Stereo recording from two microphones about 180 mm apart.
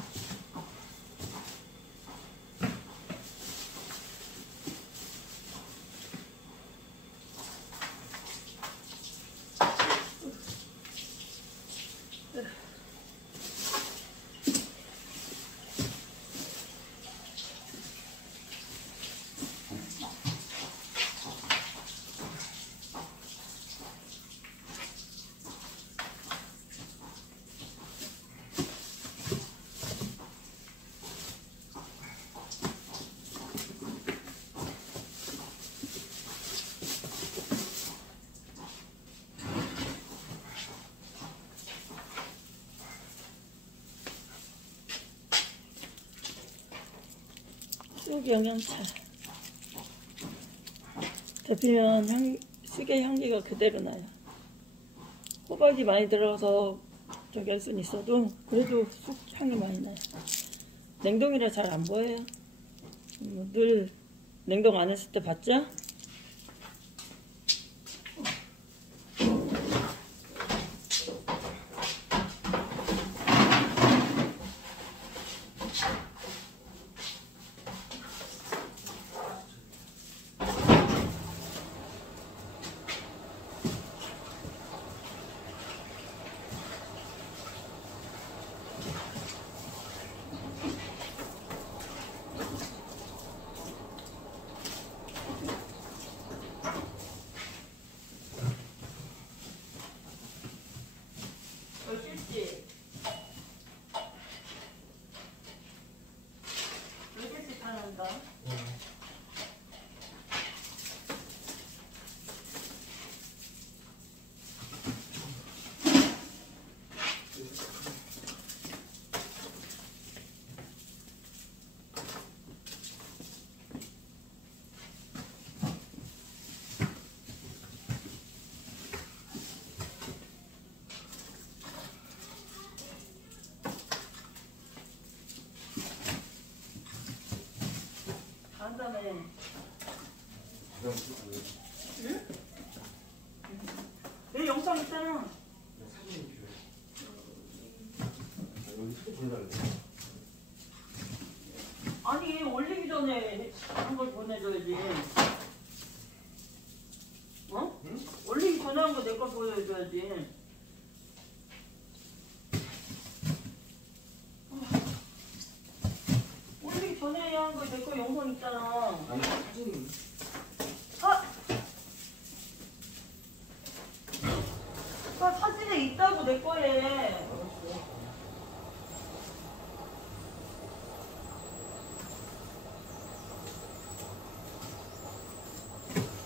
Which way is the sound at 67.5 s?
10° left (ahead or behind).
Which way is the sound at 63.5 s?
35° right (ahead or behind).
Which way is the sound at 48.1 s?
35° right (ahead or behind).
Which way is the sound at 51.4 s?
35° right (ahead or behind).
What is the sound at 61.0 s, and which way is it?
Speech, 35° right (ahead or behind).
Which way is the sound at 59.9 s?
5° left (ahead or behind).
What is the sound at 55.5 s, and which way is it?
Speech, 35° right (ahead or behind).